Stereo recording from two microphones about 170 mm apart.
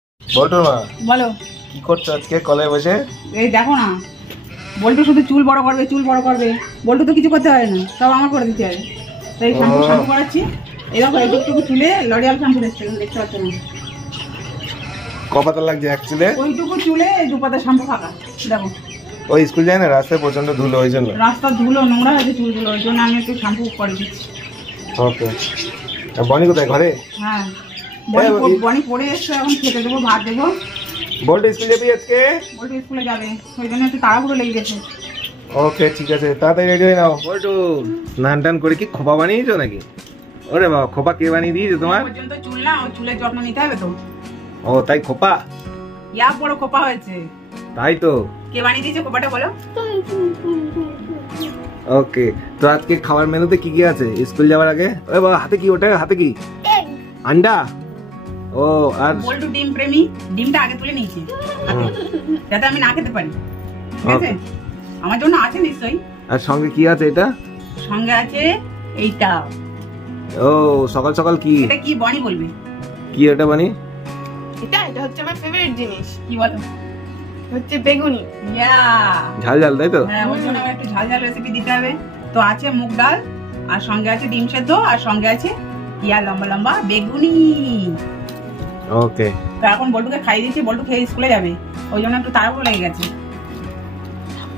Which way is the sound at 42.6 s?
20° left (ahead or behind).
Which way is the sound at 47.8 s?
10° left (ahead or behind).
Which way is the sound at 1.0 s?
20° left (ahead or behind).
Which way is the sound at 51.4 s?
10° left (ahead or behind).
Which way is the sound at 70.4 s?
20° left (ahead or behind).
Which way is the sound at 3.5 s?
20° left (ahead or behind).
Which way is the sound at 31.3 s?
25° left (ahead or behind).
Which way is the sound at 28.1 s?
20° left (ahead or behind).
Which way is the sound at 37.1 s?
Centre (ahead or behind).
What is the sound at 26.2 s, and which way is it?
Speech, 20° left (ahead or behind).